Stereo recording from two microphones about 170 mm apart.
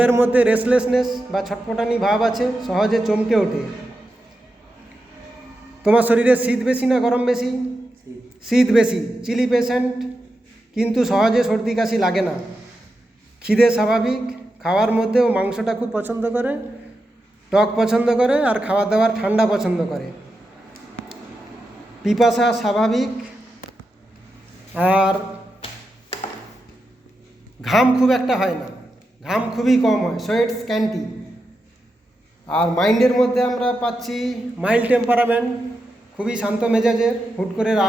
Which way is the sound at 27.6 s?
Centre (ahead or behind).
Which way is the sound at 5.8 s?
10° right (ahead or behind).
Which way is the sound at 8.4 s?
Centre (ahead or behind).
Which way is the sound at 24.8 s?
10° right (ahead or behind).